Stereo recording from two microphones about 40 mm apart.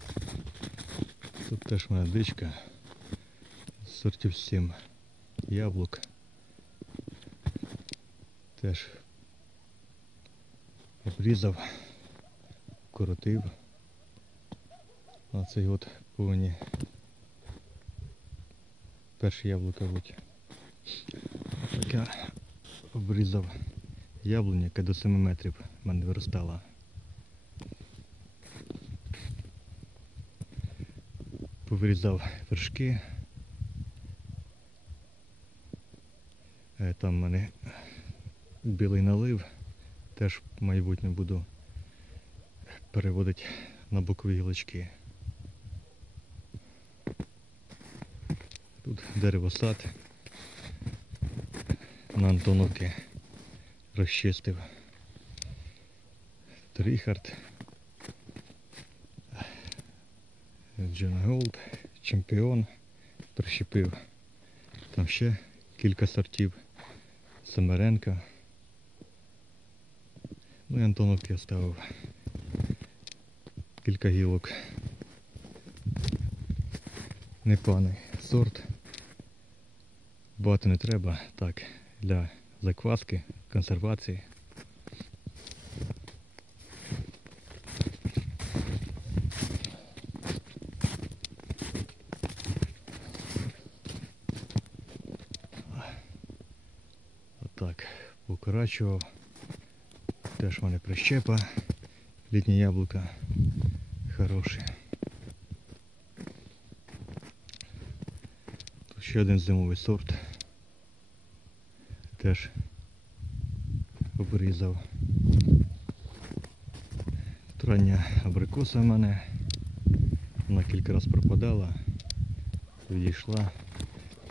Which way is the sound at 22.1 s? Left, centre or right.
Right.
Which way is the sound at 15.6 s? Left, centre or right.
Centre.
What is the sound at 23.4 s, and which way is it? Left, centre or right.
Speech, centre.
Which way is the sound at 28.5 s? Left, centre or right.
Right.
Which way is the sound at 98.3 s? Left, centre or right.
Centre.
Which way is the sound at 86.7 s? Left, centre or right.
Right.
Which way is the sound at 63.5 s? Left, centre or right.
Left.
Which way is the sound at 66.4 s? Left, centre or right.
Centre.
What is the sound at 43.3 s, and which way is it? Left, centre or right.
Speech, right.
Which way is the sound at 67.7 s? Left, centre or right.
Centre.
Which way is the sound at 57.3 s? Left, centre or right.
Centre.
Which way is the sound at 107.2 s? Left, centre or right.
Right.